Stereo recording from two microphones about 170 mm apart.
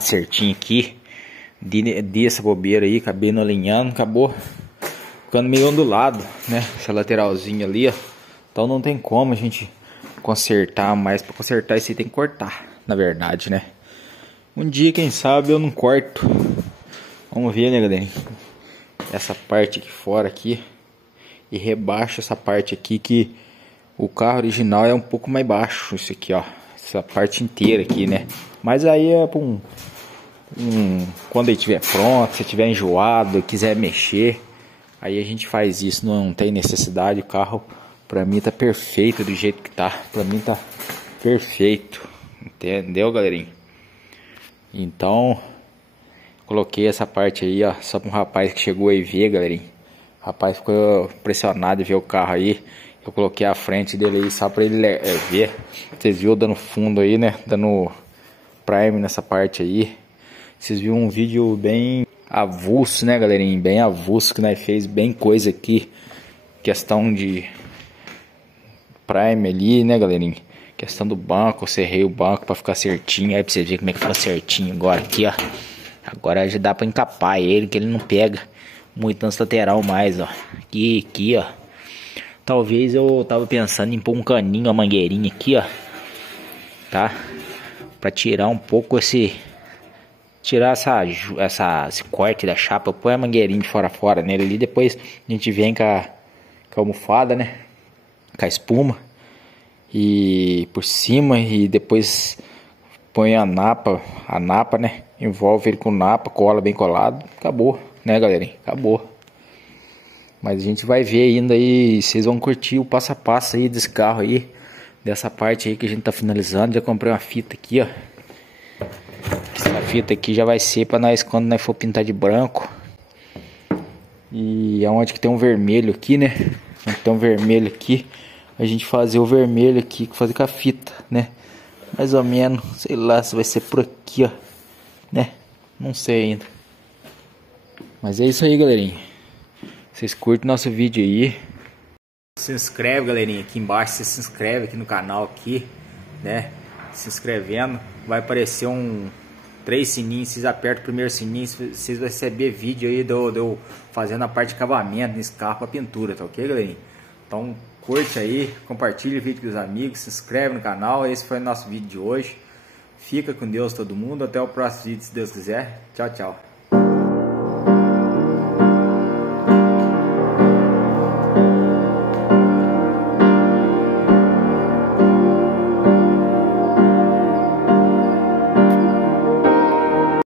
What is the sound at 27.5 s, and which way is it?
Speech, centre (ahead or behind).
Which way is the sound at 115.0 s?
5° left (ahead or behind).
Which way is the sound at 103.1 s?
5° left (ahead or behind).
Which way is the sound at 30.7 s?
15° right (ahead or behind).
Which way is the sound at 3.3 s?
50° left (ahead or behind).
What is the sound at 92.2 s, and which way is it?
Speech, 10° right (ahead or behind).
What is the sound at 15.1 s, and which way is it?
Speech, centre (ahead or behind).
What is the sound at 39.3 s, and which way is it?
Speech, centre (ahead or behind).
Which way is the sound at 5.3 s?
45° left (ahead or behind).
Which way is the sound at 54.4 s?
20° left (ahead or behind).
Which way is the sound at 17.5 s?
5° right (ahead or behind).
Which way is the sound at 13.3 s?
45° right (ahead or behind).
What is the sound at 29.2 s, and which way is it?
Speech, 35° left (ahead or behind).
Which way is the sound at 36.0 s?
35° right (ahead or behind).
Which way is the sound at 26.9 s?
10° left (ahead or behind).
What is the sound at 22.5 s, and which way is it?
Speech, centre (ahead or behind).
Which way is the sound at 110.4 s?
15° left (ahead or behind).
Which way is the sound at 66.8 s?
15° left (ahead or behind).